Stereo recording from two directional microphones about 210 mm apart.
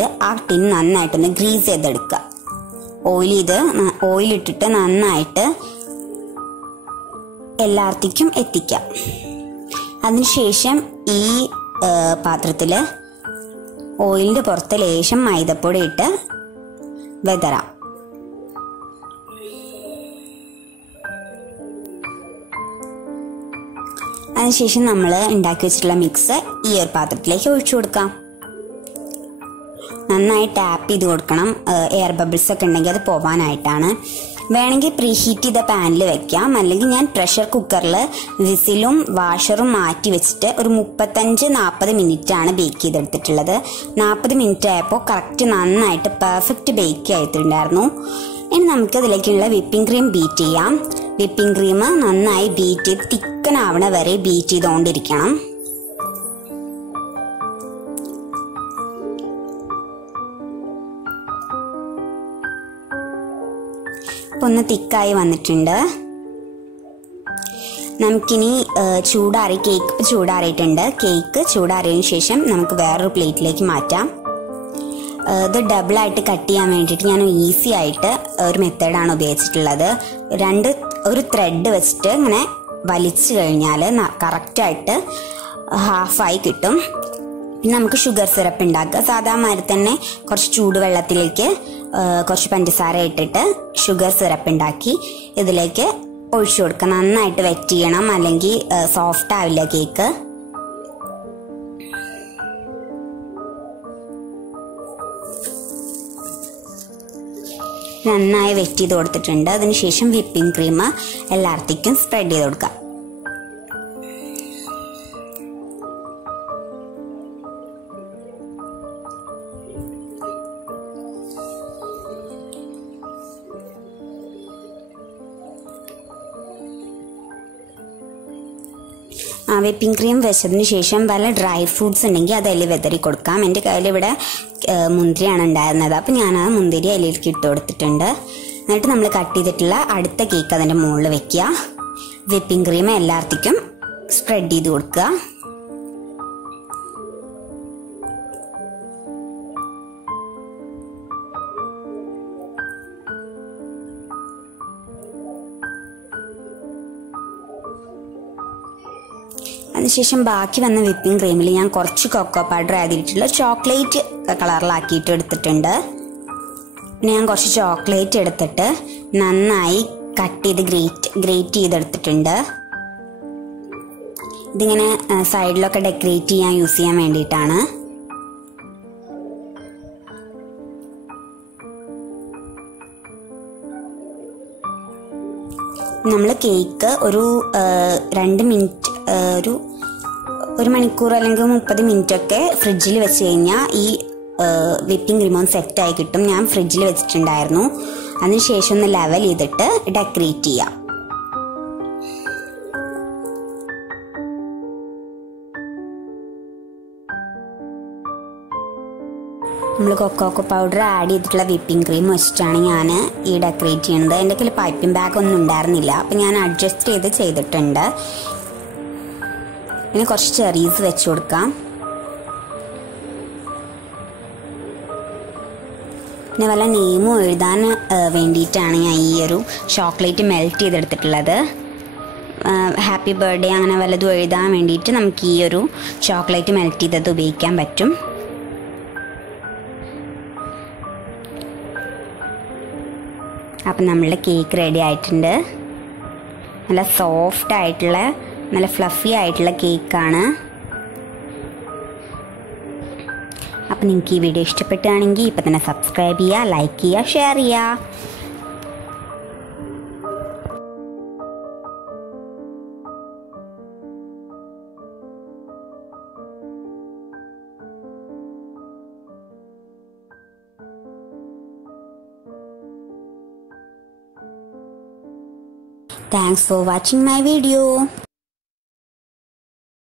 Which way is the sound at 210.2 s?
15° right (ahead or behind).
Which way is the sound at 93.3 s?
15° right (ahead or behind).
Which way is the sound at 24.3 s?
15° right (ahead or behind).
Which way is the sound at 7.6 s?
20° right (ahead or behind).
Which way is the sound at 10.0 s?
15° right (ahead or behind).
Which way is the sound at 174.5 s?
15° right (ahead or behind).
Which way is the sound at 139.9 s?
20° right (ahead or behind).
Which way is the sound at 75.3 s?
15° right (ahead or behind).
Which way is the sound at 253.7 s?
10° right (ahead or behind).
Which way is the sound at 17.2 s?
15° right (ahead or behind).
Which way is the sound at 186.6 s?
15° right (ahead or behind).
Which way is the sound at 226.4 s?
15° right (ahead or behind).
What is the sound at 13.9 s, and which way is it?
Speech, 20° right (ahead or behind).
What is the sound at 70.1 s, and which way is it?
Speech, 20° right (ahead or behind).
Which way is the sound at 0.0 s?
15° right (ahead or behind).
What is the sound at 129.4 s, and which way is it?
Speech, 15° right (ahead or behind).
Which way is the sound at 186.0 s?
15° right (ahead or behind).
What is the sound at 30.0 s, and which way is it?
Speech, 15° right (ahead or behind).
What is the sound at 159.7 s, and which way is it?
Speech, 15° right (ahead or behind).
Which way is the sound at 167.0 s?
15° right (ahead or behind).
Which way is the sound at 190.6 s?
15° right (ahead or behind).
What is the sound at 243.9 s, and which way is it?
Speech, 10° right (ahead or behind).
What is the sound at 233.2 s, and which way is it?
Speech, 15° right (ahead or behind).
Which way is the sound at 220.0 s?
15° right (ahead or behind).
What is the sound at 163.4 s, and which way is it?
Speech, 15° right (ahead or behind).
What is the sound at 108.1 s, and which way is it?
A woman's voice, 10° right (ahead or behind).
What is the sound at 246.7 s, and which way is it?
Speech, 10° right (ahead or behind).